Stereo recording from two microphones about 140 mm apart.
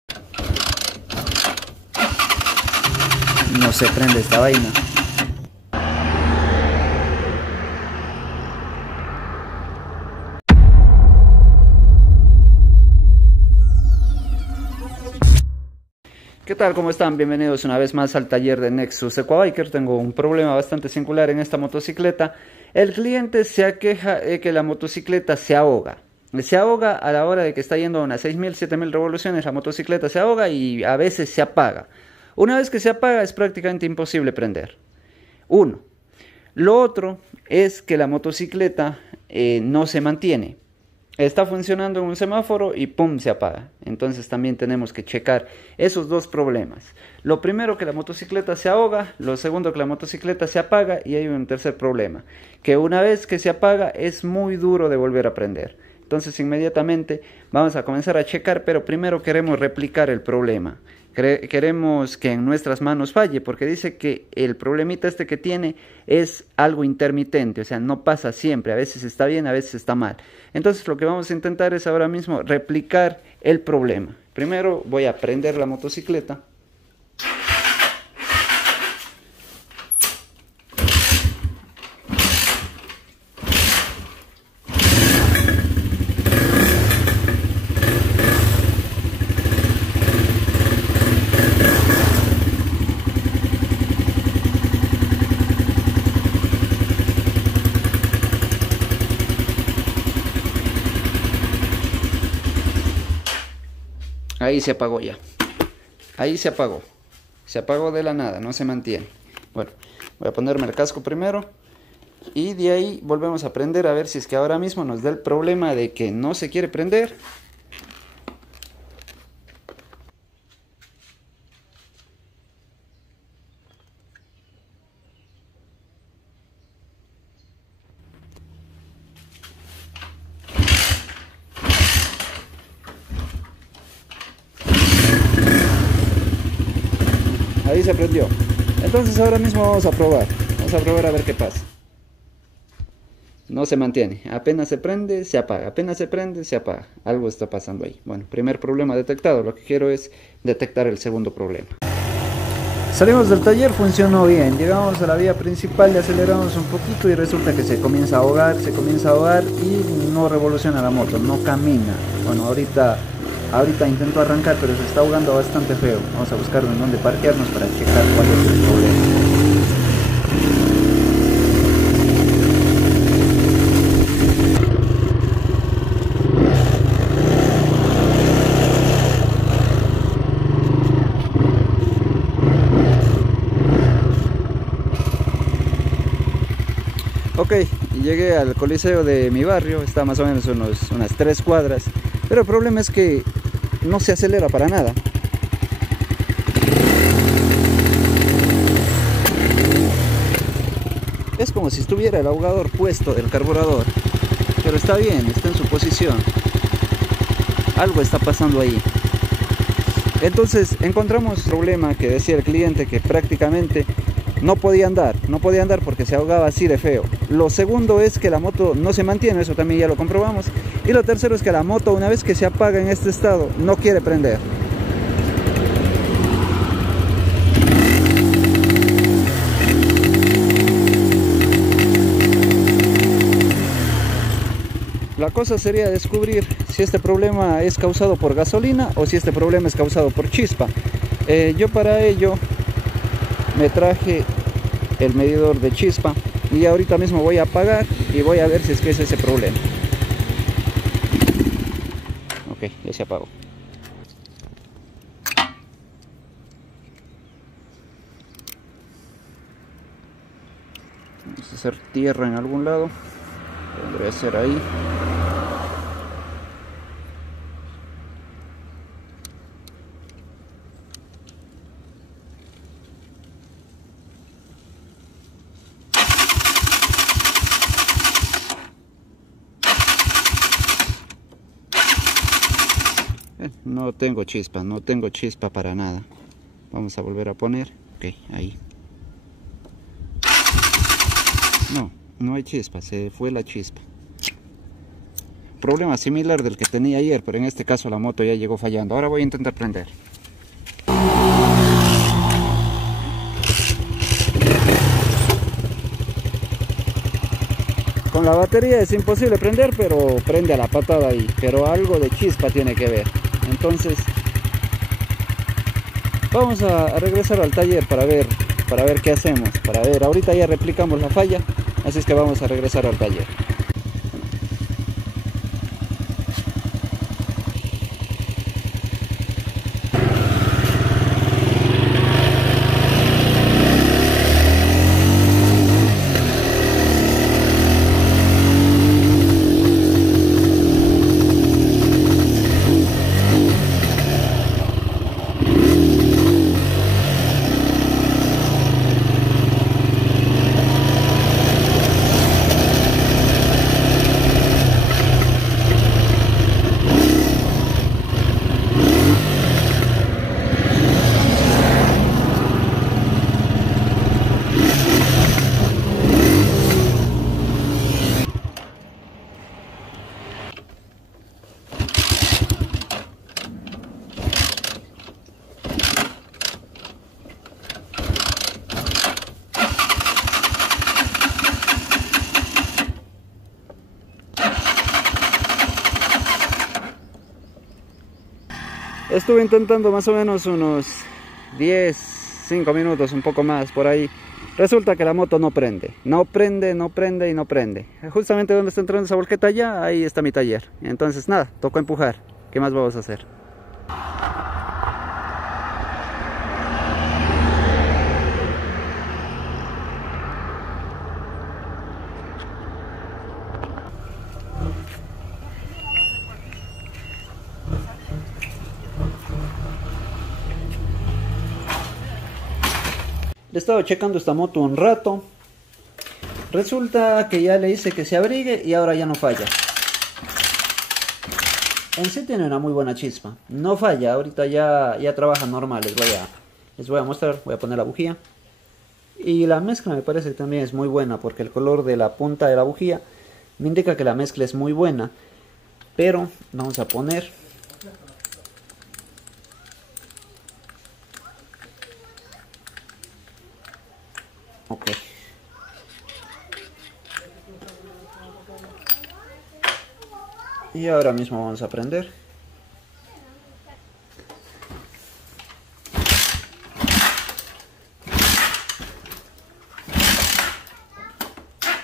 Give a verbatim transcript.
No se prende esta vaina. ¿Qué tal? ¿Cómo están? Bienvenidos una vez más al taller de Nexus Equabiker. Tengo un problema bastante singular en esta motocicleta. El cliente se aqueja de que la motocicleta se ahoga. Se ahoga a la hora de que está yendo a unas seis mil, siete mil revoluciones, la motocicleta se ahoga y a veces se apaga. Una vez que se apaga es prácticamente imposible prender. Uno. Lo otro es que la motocicleta eh, no se mantiene. Está funcionando en un semáforo y pum, se apaga. Entonces también tenemos que checar esos dos problemas. Lo primero, que la motocicleta se ahoga. Lo segundo, que la motocicleta se apaga. Y hay un tercer problema, que una vez que se apaga es muy duro de volver a prender. Entonces inmediatamente vamos a comenzar a checar, pero primero queremos replicar el problema. Queremos que en nuestras manos falle, porque dice que el problemita este que tiene es algo intermitente, o sea, no pasa siempre, a veces está bien, a veces está mal. Entonces lo que vamos a intentar es ahora mismo replicar el problema. Primero voy a prender la motocicleta. Ahí se apagó ya. Ahí se apagó. Se apagó de la nada, no se mantiene. Bueno, voy a ponerme el casco primero. Y de ahí volvemos a prender a ver si es que ahora mismo nos da el problema de que no se quiere prender. Ahí se prendió. Entonces ahora mismo vamos a probar. Vamos a probar a ver qué pasa. No se mantiene. Apenas se prende, se apaga. Apenas se prende, se apaga. Algo está pasando ahí. Bueno, primer problema detectado. Lo que quiero es detectar el segundo problema. Salimos del taller, funcionó bien. Llegamos a la vía principal, le aceleramos un poquito y resulta que se comienza a ahogar, se comienza a ahogar y no revoluciona la moto, no camina. Bueno, ahorita... Ahorita intentó arrancar, pero se está ahogando bastante feo. Vamos a buscar en dónde parquearnos para checar cuál es el problema. Ok, llegué al coliseo de mi barrio, está más o menos unos, unas tres cuadras, pero el problema es que no se acelera para nada. Es como si estuviera el ahogador puesto del carburador, pero está bien, está en su posición. Algo está pasando ahí. Entonces encontramos un problema que decía el cliente, que prácticamente no podía andar, no podía andar porque se ahogaba así de feo. Lo segundo es que la moto no se mantiene, eso también ya lo comprobamos. Y lo tercero es que la moto, una vez que se apaga en este estado, no quiere prender. La cosa sería descubrir si este problema es causado por gasolina o si este problema es causado por chispa. Eh, yo para ello me traje el medidor de chispa y ahorita mismo voy a apagar y voy a ver si es que es ese problema. Ok, ya se apagó. Vamos a hacer tierra en algún lado. Podría ser ahí. No tengo chispa, no tengo chispa para nada. Vamos a volver a poner. Ok, ahí. No, no hay chispa, se fue la chispa. Problema similar del que tenía ayer, pero en este caso la moto ya llegó fallando. Ahora voy a intentar prender. Con la batería es imposible prender, pero prende a la patada ahí. Pero algo de chispa tiene que ver. Entonces vamos a regresar al taller para ver para ver qué hacemos, para ver, ahorita ya replicamos la falla, así es que vamos a regresar al taller. Estuve intentando más o menos unos diez, cinco minutos, un poco más por ahí. Resulta que la moto no prende, no prende, no prende y no prende. Justamente donde está entrando esa volqueta allá, ahí está mi taller. Entonces nada, tocó empujar. ¿Qué más vamos a hacer? He estado checando esta moto un rato. Resulta que ya le hice que se abrigue y ahora ya no falla. En sí tiene una muy buena chispa. No falla, ahorita ya, ya trabaja normal. Les voy, a, les voy a mostrar, voy a poner la bujía. Y la mezcla me parece que también es muy buena, porque el color de la punta de la bujía me indica que la mezcla es muy buena. Pero vamos a poner... Ok. Y ahora mismo vamos a prender.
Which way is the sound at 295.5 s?
55° right (ahead or behind).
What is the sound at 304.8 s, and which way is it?
Vehicle, 5° left (ahead or behind).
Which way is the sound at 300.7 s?
90° left.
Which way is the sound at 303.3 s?
20° left (ahead or behind).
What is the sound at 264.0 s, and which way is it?
Speech, 35° right (ahead or behind).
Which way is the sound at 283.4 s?
40° right (ahead or behind).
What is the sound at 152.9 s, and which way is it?
Speech, centre (ahead or behind).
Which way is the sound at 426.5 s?
10° right (ahead or behind).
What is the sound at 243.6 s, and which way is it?
Speech, 5° right (ahead or behind).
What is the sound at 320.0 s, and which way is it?
Speech, centre (ahead or behind).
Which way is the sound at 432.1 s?
5° right (ahead or behind).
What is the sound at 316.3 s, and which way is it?
Speech, 10° left (ahead or behind).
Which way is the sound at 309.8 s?
5° right (ahead or behind).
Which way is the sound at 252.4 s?
5° left (ahead or behind).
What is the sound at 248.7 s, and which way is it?
Speech, 15° right (ahead or behind).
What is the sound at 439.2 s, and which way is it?
Speech, 5° right (ahead or behind).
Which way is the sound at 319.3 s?
15° right (ahead or behind).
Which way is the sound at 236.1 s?
Centre (ahead or behind).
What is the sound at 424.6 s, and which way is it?
Speech, 5° right (ahead or behind).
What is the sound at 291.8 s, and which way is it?
Speech, 55° right (ahead or behind).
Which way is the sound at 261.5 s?
35° right (ahead or behind).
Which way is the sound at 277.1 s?
40° left (ahead or behind).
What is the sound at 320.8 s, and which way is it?
Speech, 10° right (ahead or behind).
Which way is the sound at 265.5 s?
20° right (ahead or behind).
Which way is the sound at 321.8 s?
Centre (ahead or behind).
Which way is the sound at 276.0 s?
50° left (ahead or behind).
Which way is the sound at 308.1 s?
25° left (ahead or behind).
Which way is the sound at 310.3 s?
10° left (ahead or behind).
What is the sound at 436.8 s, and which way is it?
Speech, 10° right (ahead or behind).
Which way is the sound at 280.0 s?
35° left (ahead or behind).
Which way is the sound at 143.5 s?
Centre (ahead or behind).